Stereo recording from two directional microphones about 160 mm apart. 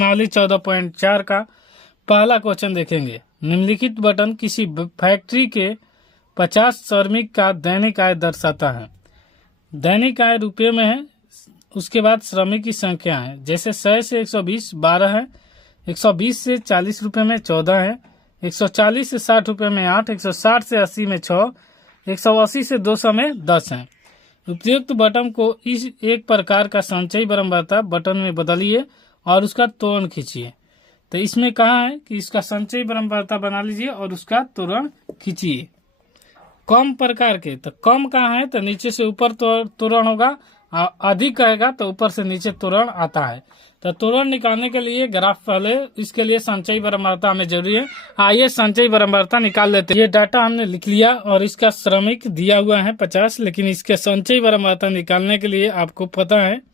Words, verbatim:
प्रश्नावली चौदह पॉइंट चार का पहला क्वेश्चन देखेंगे। निम्नलिखित बटन किसी फैक्ट्री के पचास श्रमिक का दैनिक आय दर्शाता है। दैनिक आय रुपये में है, उसके बाद श्रमिक की संख्या है, जैसे सौ से एक सौ बीस बारह है, एक सौ बीस से चालीस रुपये में चौदह है, एक सौ चालीस से साठ रुपये में आठ, एक सौ साठ से अस्सी में छः, एक सौ अस्सी से दो सौ में दस है। उपयुक्त बटन को इस एक प्रकार का संचयी बारंबारता बटन में बदलिए और उसका त्वरण खींचिए। तो इसमें कहा है कि इसका संचयी बारंबारता बना लीजिए और उसका त्वरण खींचिए। कम प्रकार के, तो कम कहाँ है तो नीचे से ऊपर त्वरण होगा, अधिक कहेगा तो ऊपर से नीचे त्वरण आता है। तो त्वरण निकालने के लिए ग्राफ पहले इसके लिए संचयी बारंबारता हमें जरूरी है। आइए संचयी बारंबारता निकाल लेते हैं। ये डाटा हमने लिख लिया और इसका श्रमिक दिया हुआ है पचास, लेकिन इसके संचयी बारंबारता निकालने के लिए आपको पता है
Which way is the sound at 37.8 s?
40° left (ahead or behind).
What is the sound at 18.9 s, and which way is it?
Speech, 25° left (ahead or behind).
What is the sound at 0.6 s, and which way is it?
Speech, 25° left (ahead or behind).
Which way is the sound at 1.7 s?
40° left (ahead or behind).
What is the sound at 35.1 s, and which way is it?
Speech, 35° left (ahead or behind).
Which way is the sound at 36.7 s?
55° left (ahead or behind).